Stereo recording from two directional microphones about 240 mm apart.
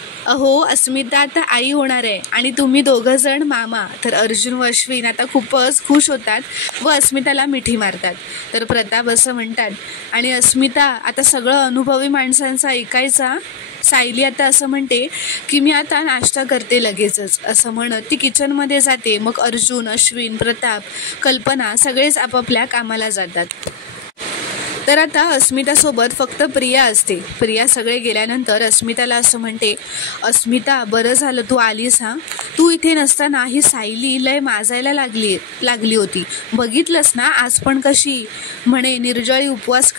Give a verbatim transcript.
अहो अस्मिता आता आई होणार आहे आणि तुम्ही दोघं जण मामा. तर अर्जुन व अश्विन आता खूपच खुश होतात व अस्मिताला मिठी मारतात. तर प्रताप असं म्हणतात, आणि अस्मिता आता सगळं अनुभवी माणसांचा ऐकायचा. सायली आता असं म्हणते की मी आता नाश्ता करते लगेचच. असं म्हणत ती किचनमध्ये जाते. मग अर्जुन, अश्विन, प्रताप, कल्पना सगळेच आपापल्या कामाला जातात. तर आता अस्मितासोबत फक्त प्रिया असते. प्रिया सगळे गेल्यानंतर अस्मिताला असं म्हणते, अस्मिता बरं झालं तू आलीस. हां, तू इथे नसताना ही सायली लय माजायला लागली लागली होती. बघितलंस ना आज पण कशी म्हणे निर्जळी उपवास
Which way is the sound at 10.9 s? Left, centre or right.
Left.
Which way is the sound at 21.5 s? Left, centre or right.
Left.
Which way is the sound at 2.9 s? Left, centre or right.
Left.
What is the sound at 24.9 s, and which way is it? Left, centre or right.
Speech, left.